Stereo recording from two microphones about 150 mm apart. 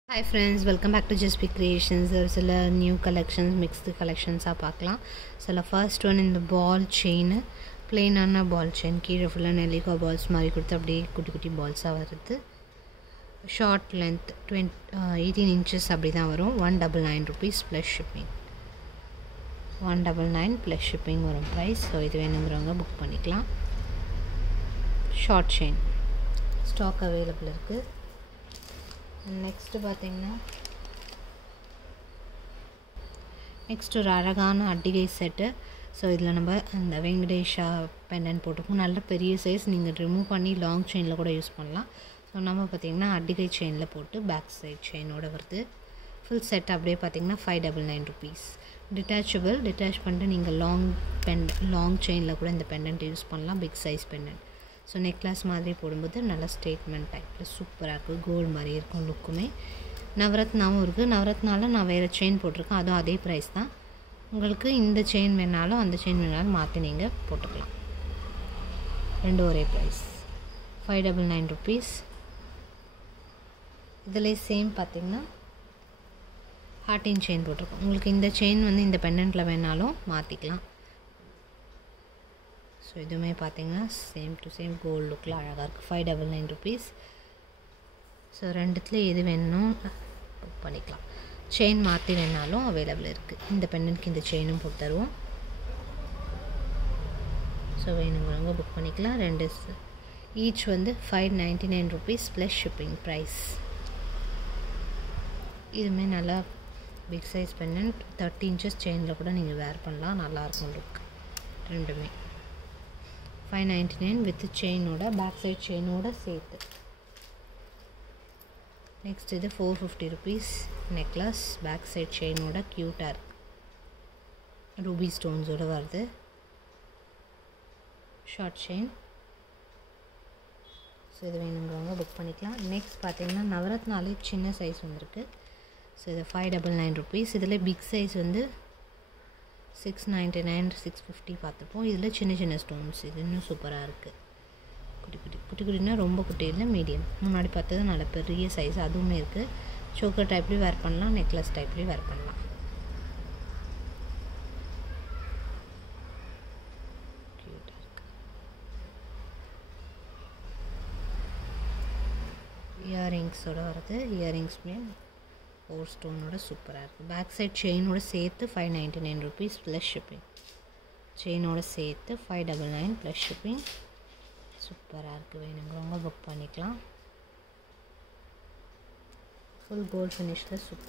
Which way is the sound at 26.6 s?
30° right (ahead or behind).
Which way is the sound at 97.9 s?
90° right.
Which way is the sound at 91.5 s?
85° right.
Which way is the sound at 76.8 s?
50° right (ahead or behind).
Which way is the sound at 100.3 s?
65° right (ahead or behind).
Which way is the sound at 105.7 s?
55° right (ahead or behind).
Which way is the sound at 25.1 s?
55° right (ahead or behind).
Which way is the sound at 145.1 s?
55° right (ahead or behind).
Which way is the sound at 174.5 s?
45° right (ahead or behind).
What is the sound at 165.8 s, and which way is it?
Speech, 65° right (ahead or behind).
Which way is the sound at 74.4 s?
35° right (ahead or behind).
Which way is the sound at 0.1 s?
75° right (ahead or behind).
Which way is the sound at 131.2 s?
20° right (ahead or behind).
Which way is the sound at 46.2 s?
60° right (ahead or behind).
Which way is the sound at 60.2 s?
55° right (ahead or behind).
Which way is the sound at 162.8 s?
50° right (ahead or behind).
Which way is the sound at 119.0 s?
60° right (ahead or behind).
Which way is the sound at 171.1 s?
45° right (ahead or behind).